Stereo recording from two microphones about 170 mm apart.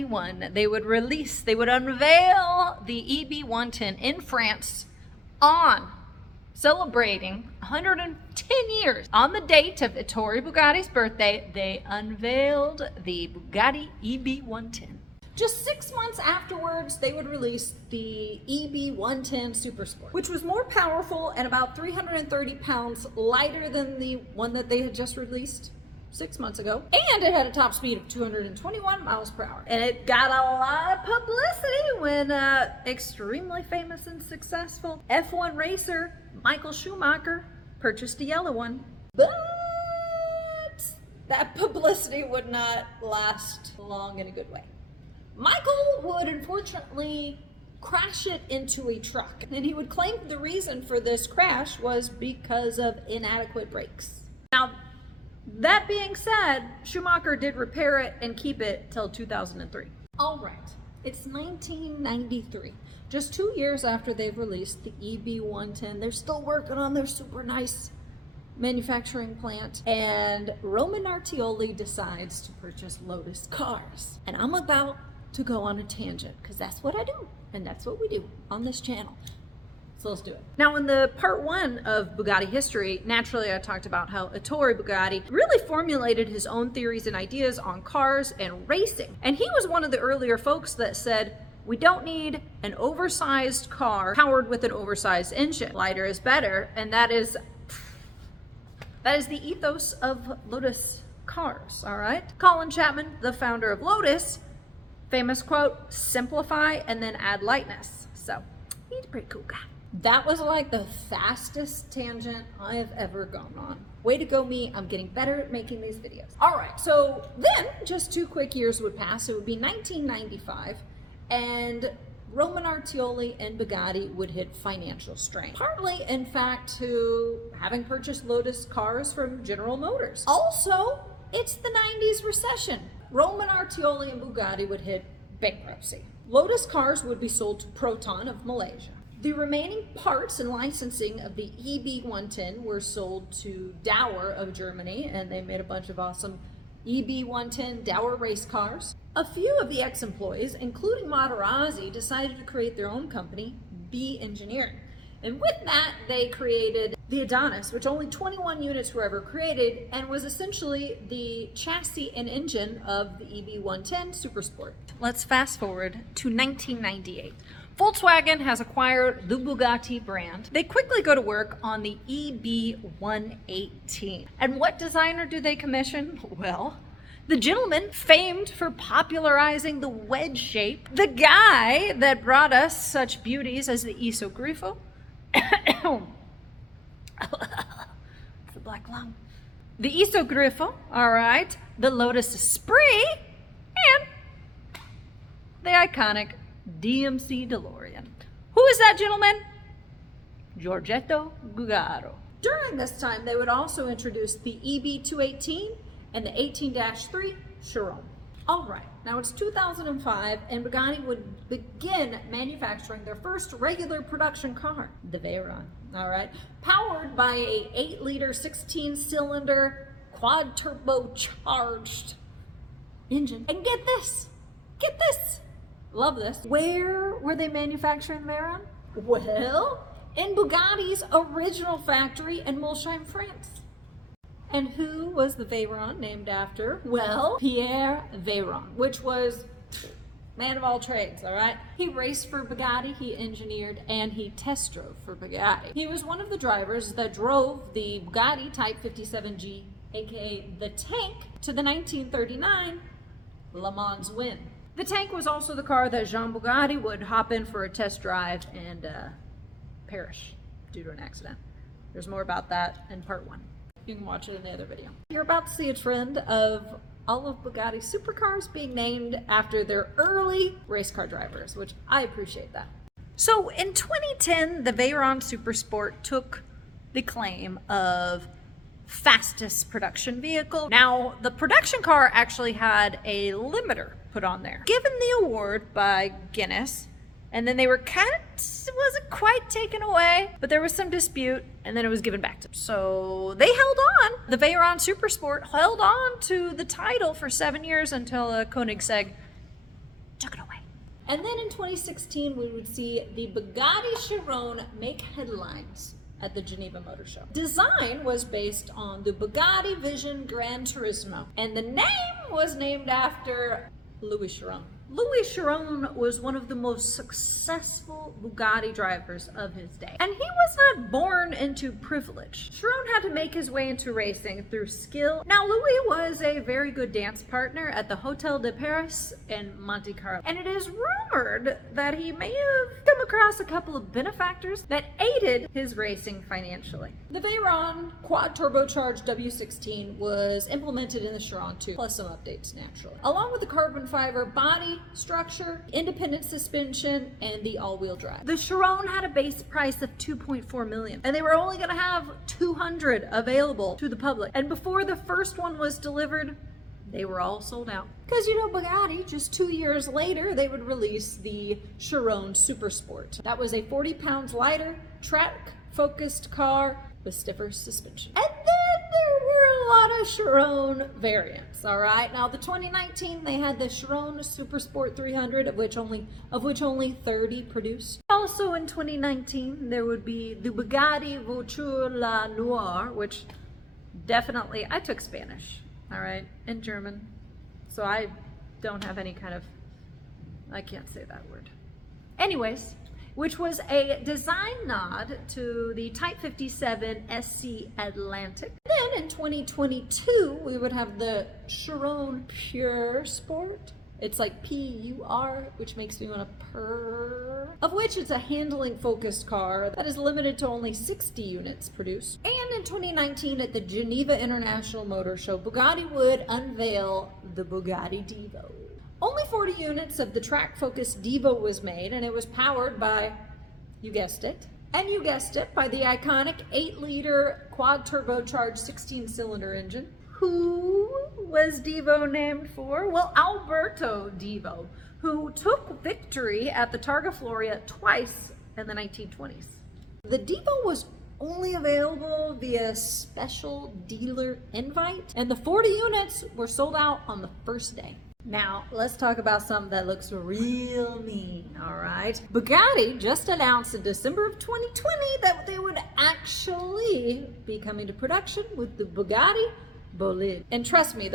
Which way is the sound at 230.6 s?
25° right (ahead or behind).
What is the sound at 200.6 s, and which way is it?
A woman's voice, 5° left (ahead or behind).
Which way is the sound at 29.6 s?
5° left (ahead or behind).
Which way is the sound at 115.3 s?
25° right (ahead or behind).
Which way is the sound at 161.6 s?
30° right (ahead or behind).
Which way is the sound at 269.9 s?
15° right (ahead or behind).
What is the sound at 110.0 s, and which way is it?
A woman's voice, 25° right (ahead or behind).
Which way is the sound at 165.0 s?
Centre (ahead or behind).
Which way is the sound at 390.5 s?
10° left (ahead or behind).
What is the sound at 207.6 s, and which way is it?
A man's voice, 25° right (ahead or behind).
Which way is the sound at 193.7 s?
5° left (ahead or behind).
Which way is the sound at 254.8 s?
10° left (ahead or behind).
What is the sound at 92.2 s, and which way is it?
A woman's voice, 5° left (ahead or behind).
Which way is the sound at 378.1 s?
10° left (ahead or behind).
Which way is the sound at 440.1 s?
25° right (ahead or behind).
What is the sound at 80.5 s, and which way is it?
A man's voice, 10° left (ahead or behind).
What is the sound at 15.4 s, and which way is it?
A woman's voice, 20° right (ahead or behind).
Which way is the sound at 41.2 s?
30° right (ahead or behind).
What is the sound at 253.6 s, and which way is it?
A woman's voice, 25° right (ahead or behind).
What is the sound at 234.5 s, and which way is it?
A woman's voice, 25° right (ahead or behind).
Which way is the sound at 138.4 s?
25° right (ahead or behind).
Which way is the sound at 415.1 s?
25° right (ahead or behind).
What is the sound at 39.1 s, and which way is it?
Howl, 25° right (ahead or behind).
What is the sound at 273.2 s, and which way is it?
A woman's voice, centre (ahead or behind).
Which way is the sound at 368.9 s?
25° right (ahead or behind).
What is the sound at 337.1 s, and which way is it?
A woman's voice, 25° right (ahead or behind).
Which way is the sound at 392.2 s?
10° left (ahead or behind).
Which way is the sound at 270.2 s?
25° right (ahead or behind).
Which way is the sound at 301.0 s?
25° right (ahead or behind).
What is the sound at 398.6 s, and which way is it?
A woman's voice, 25° right (ahead or behind).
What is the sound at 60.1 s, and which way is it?
A woman's voice, 25° right (ahead or behind).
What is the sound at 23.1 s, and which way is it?
A woman's voice, 25° right (ahead or behind).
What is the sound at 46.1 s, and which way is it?
A woman's voice, 25° right (ahead or behind).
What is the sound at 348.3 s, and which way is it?
A woman's voice, 10° left (ahead or behind).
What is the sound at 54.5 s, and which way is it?
A woman's voice, centre (ahead or behind).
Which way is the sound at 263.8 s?
30° right (ahead or behind).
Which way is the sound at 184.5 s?
Centre (ahead or behind).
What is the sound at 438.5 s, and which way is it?
A woman's voice, 10° left (ahead or behind).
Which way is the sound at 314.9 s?
5° left (ahead or behind).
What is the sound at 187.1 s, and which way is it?
Chuckle, centre (ahead or behind).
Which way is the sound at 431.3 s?
10° left (ahead or behind).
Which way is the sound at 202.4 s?
25° right (ahead or behind).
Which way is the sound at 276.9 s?
10° left (ahead or behind).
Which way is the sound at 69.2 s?
25° right (ahead or behind).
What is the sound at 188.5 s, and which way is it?
A woman's voice, 10° left (ahead or behind).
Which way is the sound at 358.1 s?
20° right (ahead or behind).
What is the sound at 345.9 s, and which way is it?
A woman's voice, 25° right (ahead or behind).